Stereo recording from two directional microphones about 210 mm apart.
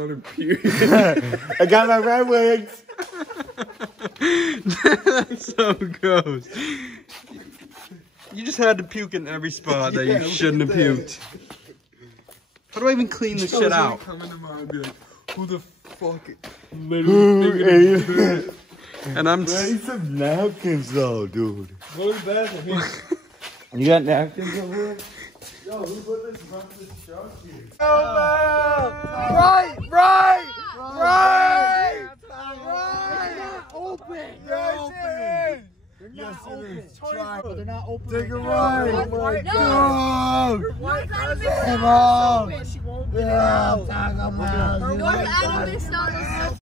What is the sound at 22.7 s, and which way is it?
Speech, 15° right (ahead or behind).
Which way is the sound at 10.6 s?
10° left (ahead or behind).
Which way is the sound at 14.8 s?
Centre (ahead or behind).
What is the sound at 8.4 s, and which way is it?
A man's voice, 5° right (ahead or behind).